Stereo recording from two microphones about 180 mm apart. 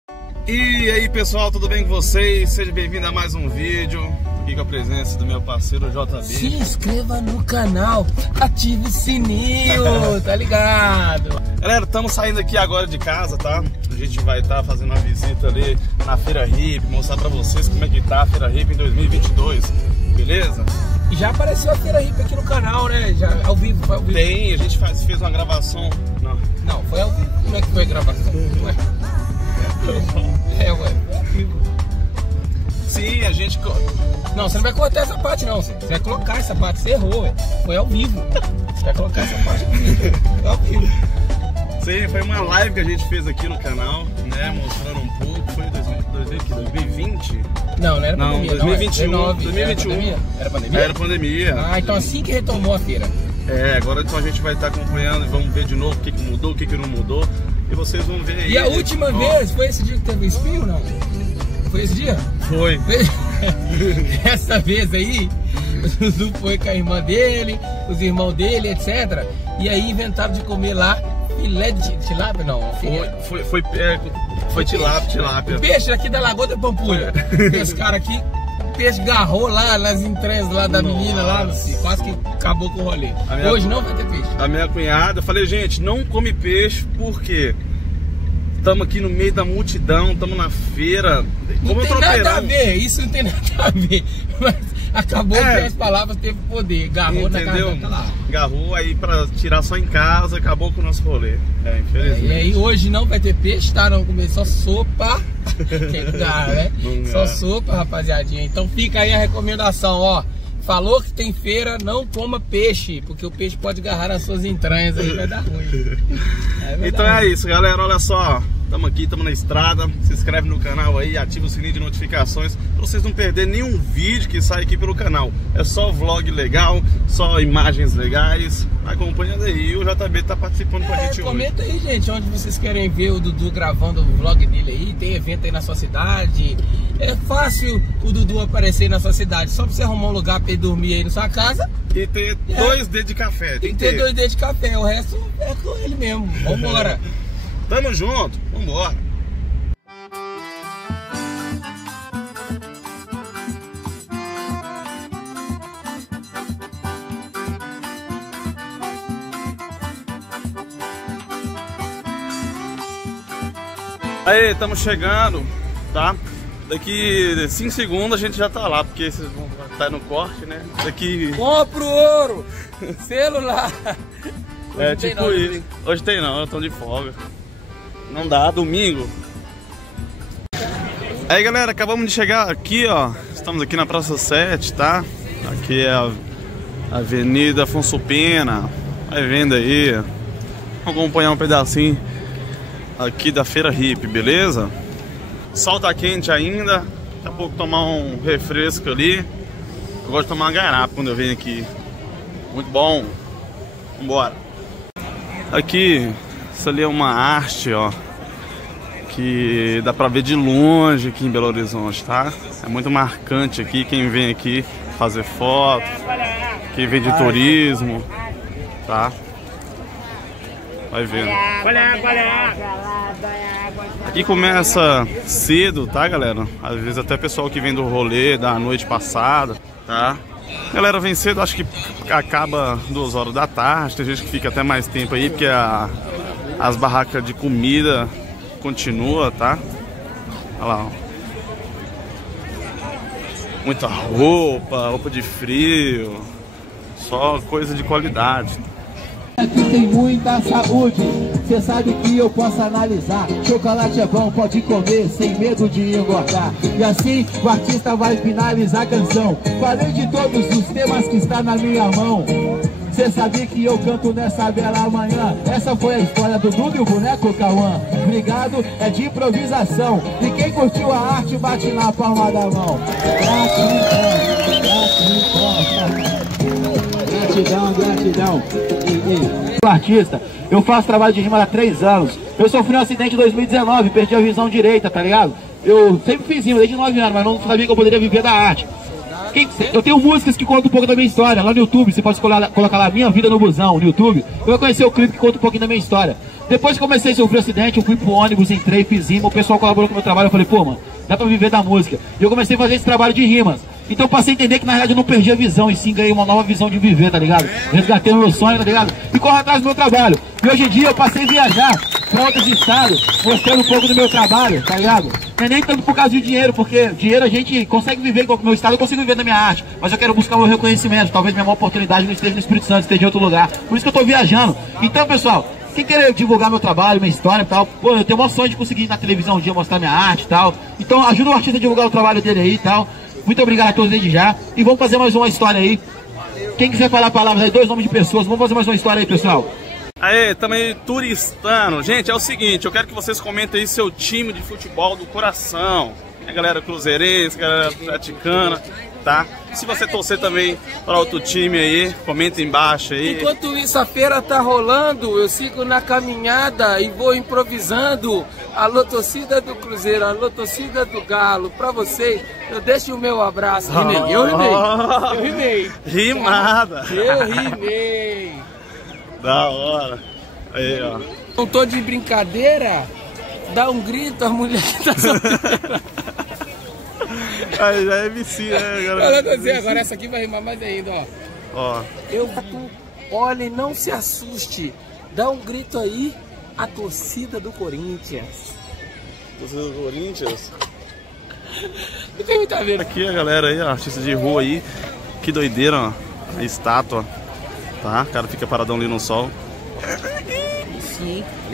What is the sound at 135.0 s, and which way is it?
Speech, 15° right (ahead or behind).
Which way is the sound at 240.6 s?
5° right (ahead or behind).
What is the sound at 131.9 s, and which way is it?
Speech, 20° right (ahead or behind).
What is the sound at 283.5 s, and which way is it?
A man's voice, 5° right (ahead or behind).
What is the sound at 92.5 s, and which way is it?
Speech, 20° right (ahead or behind).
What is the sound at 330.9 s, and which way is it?
A man's voice, 15° right (ahead or behind).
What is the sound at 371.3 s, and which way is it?
Speech, 30° right (ahead or behind).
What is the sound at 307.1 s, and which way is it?
Speech, 15° right (ahead or behind).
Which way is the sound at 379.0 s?
85° right.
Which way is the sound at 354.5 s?
20° right (ahead or behind).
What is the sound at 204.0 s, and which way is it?
Speech, centre (ahead or behind).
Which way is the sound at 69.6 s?
15° right (ahead or behind).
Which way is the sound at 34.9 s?
Centre (ahead or behind).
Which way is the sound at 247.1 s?
10° right (ahead or behind).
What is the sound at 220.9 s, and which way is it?
A man's voice, 5° right (ahead or behind).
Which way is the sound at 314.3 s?
15° right (ahead or behind).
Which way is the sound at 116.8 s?
10° left (ahead or behind).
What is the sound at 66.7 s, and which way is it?
Speech, 25° right (ahead or behind).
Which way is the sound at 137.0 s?
25° right (ahead or behind).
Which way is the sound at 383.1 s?
15° right (ahead or behind).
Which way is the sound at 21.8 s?
20° right (ahead or behind).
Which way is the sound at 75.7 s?
15° right (ahead or behind).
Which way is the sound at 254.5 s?
10° right (ahead or behind).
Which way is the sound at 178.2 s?
10° left (ahead or behind).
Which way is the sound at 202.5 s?
10° right (ahead or behind).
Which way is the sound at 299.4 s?
15° right (ahead or behind).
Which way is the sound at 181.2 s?
5° right (ahead or behind).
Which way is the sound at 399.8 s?
5° left (ahead or behind).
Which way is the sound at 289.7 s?
15° right (ahead or behind).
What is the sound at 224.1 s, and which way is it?
Speech, 5° right (ahead or behind).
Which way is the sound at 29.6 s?
Centre (ahead or behind).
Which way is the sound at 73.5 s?
5° left (ahead or behind).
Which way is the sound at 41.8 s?
5° left (ahead or behind).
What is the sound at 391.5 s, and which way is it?
Speech, 30° right (ahead or behind).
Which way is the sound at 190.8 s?
10° right (ahead or behind).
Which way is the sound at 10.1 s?
20° right (ahead or behind).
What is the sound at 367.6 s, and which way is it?
Speech, 45° right (ahead or behind).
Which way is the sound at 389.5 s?
30° left (ahead or behind).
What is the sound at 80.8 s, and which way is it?
Speech, 10° left (ahead or behind).